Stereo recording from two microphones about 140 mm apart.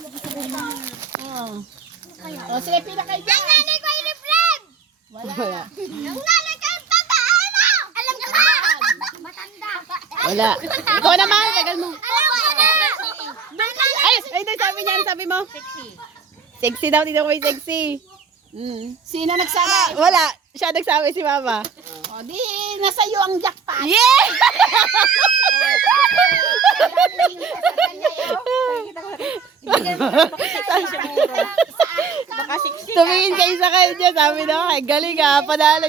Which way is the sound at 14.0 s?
5° right (ahead or behind).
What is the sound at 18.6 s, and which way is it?
Child singing, 40° right (ahead or behind).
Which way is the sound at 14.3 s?
20° right (ahead or behind).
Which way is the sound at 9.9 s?
5° right (ahead or behind).